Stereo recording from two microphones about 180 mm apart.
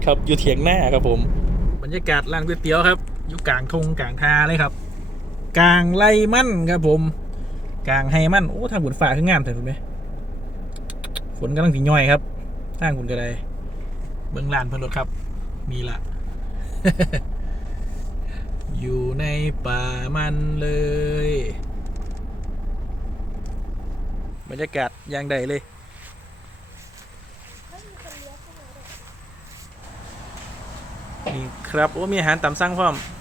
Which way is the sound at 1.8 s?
5° left (ahead or behind).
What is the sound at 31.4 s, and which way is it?
Speech, 10° right (ahead or behind).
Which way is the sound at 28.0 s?
15° right (ahead or behind).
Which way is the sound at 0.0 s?
45° right (ahead or behind).